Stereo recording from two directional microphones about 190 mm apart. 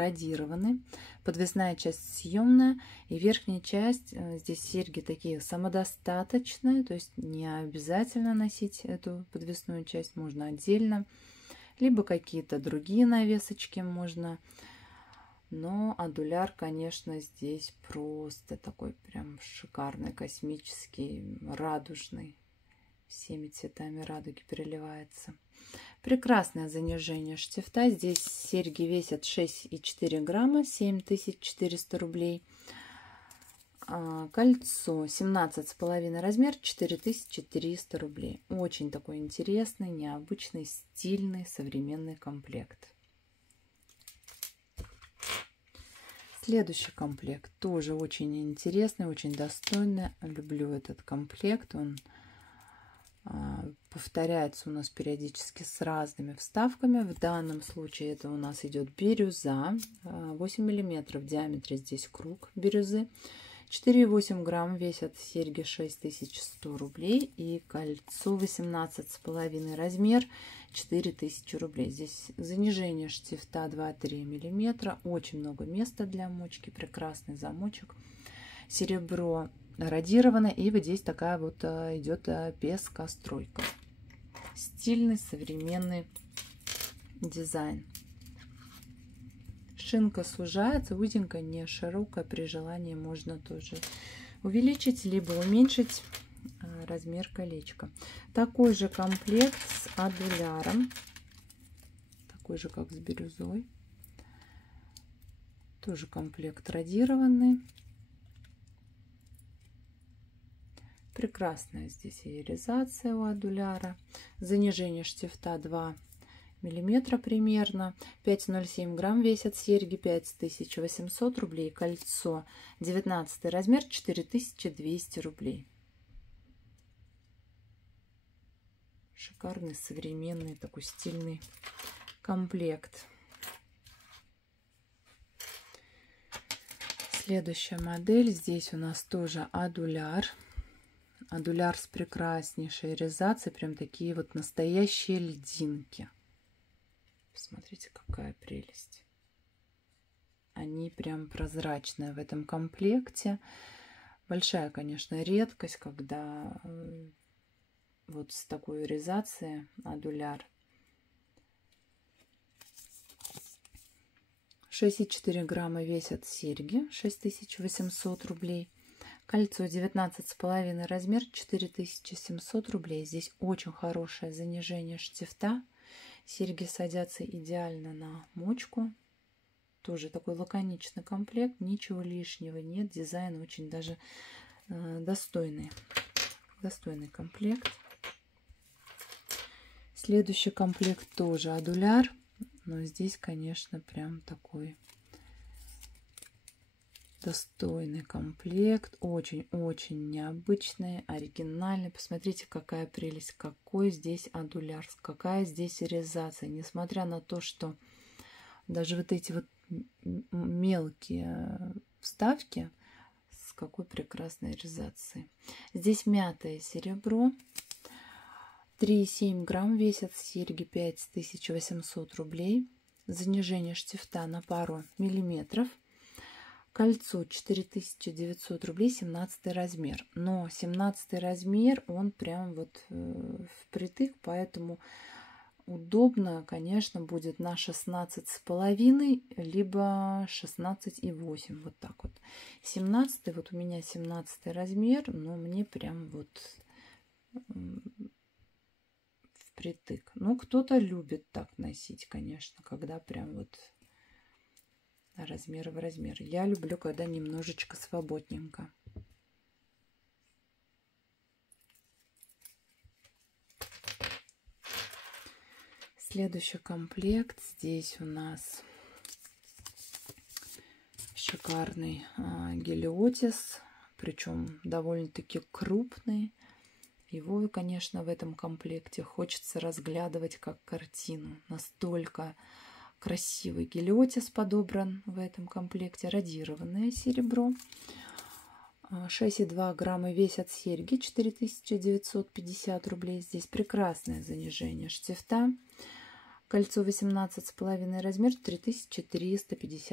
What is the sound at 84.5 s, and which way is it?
Speech, centre (ahead or behind).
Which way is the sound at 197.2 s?
15° left (ahead or behind).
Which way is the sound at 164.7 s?
25° left (ahead or behind).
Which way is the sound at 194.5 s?
20° left (ahead or behind).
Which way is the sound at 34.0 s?
15° left (ahead or behind).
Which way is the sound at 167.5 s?
5° left (ahead or behind).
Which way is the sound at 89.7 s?
Centre (ahead or behind).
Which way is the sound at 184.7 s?
5° left (ahead or behind).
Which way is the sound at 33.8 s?
5° left (ahead or behind).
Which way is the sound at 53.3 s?
20° left (ahead or behind).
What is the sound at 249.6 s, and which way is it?
Speech, 5° left (ahead or behind).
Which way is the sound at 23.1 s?
10° left (ahead or behind).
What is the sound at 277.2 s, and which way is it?
Speech, centre (ahead or behind).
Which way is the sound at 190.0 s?
20° left (ahead or behind).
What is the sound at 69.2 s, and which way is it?
Speech, 20° left (ahead or behind).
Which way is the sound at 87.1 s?
5° left (ahead or behind).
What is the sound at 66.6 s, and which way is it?
Speech, 10° left (ahead or behind).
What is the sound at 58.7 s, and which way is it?
Speech, 25° left (ahead or behind).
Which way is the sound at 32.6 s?
10° left (ahead or behind).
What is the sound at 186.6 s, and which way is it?
Speech, 5° left (ahead or behind).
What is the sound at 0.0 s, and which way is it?
Speech, 15° left (ahead or behind).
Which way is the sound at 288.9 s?
25° left (ahead or behind).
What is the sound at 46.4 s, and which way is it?
Speech, 20° left (ahead or behind).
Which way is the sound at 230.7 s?
5° left (ahead or behind).